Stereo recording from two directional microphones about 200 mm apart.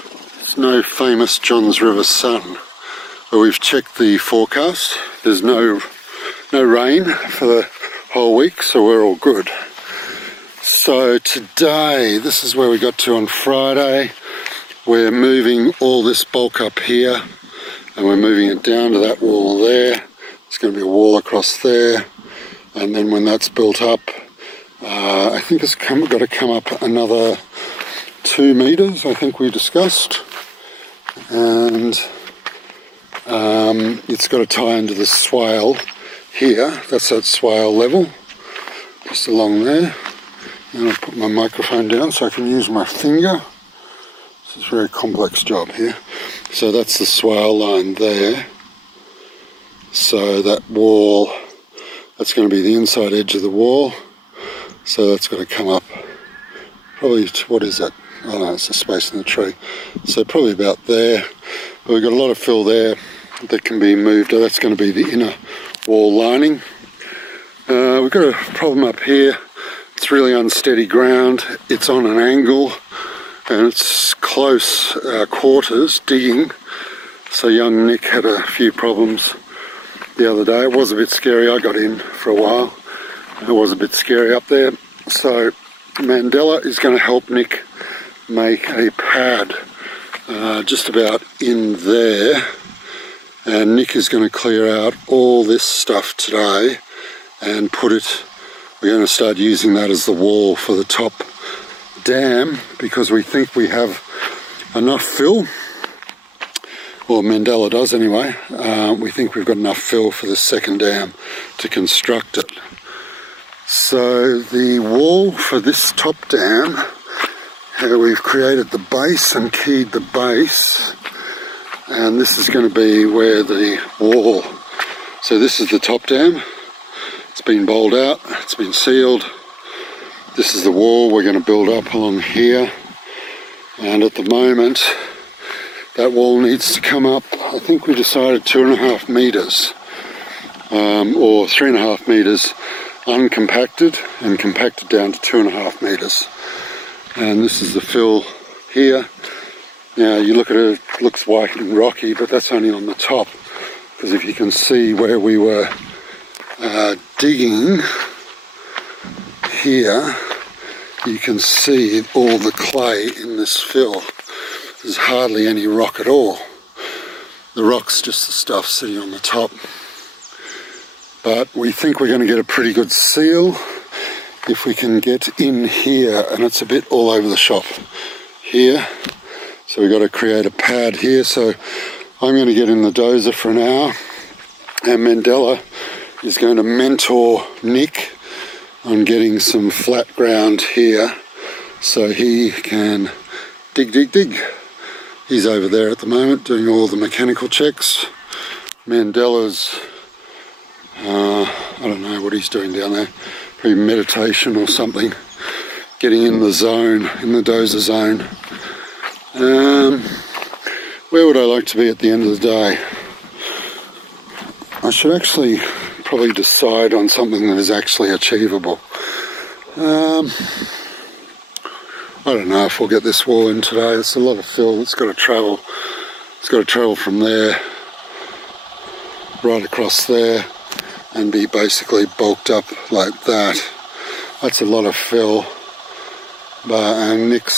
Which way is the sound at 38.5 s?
Centre (ahead or behind).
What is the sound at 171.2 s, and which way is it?
Speech, centre (ahead or behind).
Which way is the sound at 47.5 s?
Centre (ahead or behind).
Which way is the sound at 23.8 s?
5° left (ahead or behind).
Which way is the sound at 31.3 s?
15° left (ahead or behind).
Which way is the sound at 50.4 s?
5° left (ahead or behind).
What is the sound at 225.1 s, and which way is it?
Speech, 10° right (ahead or behind).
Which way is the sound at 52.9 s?
Centre (ahead or behind).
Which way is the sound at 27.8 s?
10° left (ahead or behind).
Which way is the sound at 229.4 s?
Centre (ahead or behind).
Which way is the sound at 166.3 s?
Centre (ahead or behind).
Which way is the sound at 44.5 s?
10° left (ahead or behind).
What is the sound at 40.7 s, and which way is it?
Speech, 5° left (ahead or behind).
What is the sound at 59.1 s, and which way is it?
Speech, centre (ahead or behind).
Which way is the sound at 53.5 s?
Centre (ahead or behind).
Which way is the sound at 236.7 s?
5° left (ahead or behind).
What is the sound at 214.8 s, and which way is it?
Speech, 10° right (ahead or behind).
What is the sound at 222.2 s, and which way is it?
Speech, centre (ahead or behind).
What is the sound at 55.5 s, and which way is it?
Speech, centre (ahead or behind).